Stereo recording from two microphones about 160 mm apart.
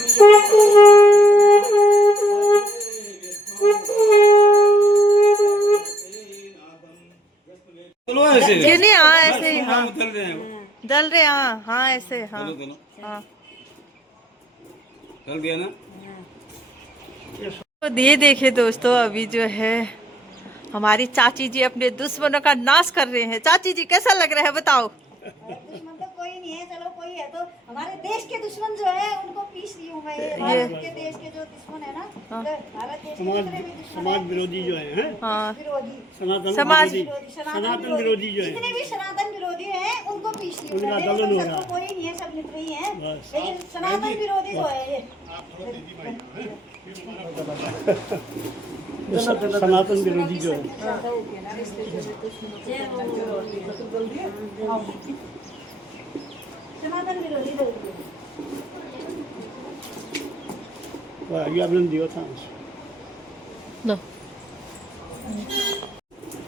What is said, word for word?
नहीं हाँ ऐसे ही हाँ डल रहे हाँ हाँ ऐसे हाँ हाँ डल गया ना। तो ये देखिए दोस्तों अभी जो है हमारी चाची जी अपने दुश्मनों का नाश कर रहे हैं। चाची जी कैसा लग रहा है बताओ। दुश्मन तो कोई नहीं है, चलो कोई है तो हमारे देश के दुश्मन जो है उनको पीस रही हूँ मैं। भारत के देश के जो दुश्मन है ना हाँ। भारत देश के समाज विरोधी जो है हाँ। विरोधी समाज सनातन विरोधी जो है जितने भी सनातन विरोधी हैं उनको पीस रही हूँ। कोई नहीं है, सब निकल रही है, लेकिन सनातन विरोधी जो है सनातन विरोधी जो है सनातन विरोधी दियो था ना।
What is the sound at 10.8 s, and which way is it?
A woman's voice, 25° left (ahead or behind).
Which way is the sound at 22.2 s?
10° left (ahead or behind).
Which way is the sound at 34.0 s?
90° left.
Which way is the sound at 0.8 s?
20° left (ahead or behind).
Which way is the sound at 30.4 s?
20° left (ahead or behind).